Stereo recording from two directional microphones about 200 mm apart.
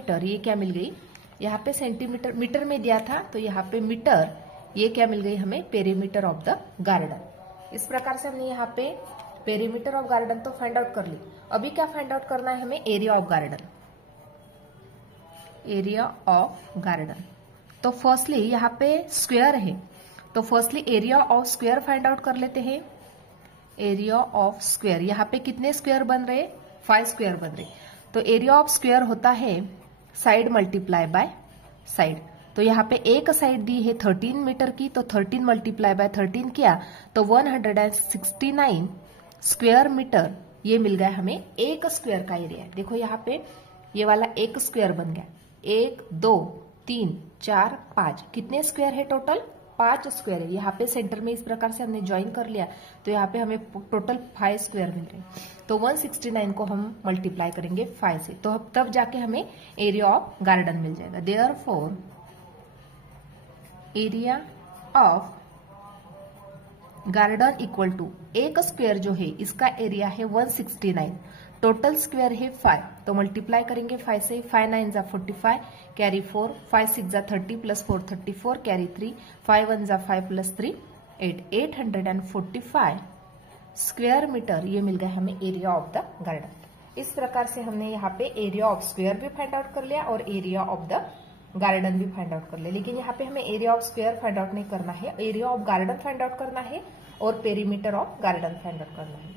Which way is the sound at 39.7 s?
60° right (ahead or behind).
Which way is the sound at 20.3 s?
55° right (ahead or behind).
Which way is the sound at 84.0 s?
40° right (ahead or behind).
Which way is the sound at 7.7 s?
15° right (ahead or behind).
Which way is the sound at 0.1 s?
40° right (ahead or behind).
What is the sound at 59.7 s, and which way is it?
A woman's voice, 40° right (ahead or behind).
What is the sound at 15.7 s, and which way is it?
A woman's voice, 60° right (ahead or behind).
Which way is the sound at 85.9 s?
10° right (ahead or behind).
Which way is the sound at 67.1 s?
55° right (ahead or behind).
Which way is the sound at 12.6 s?
35° right (ahead or behind).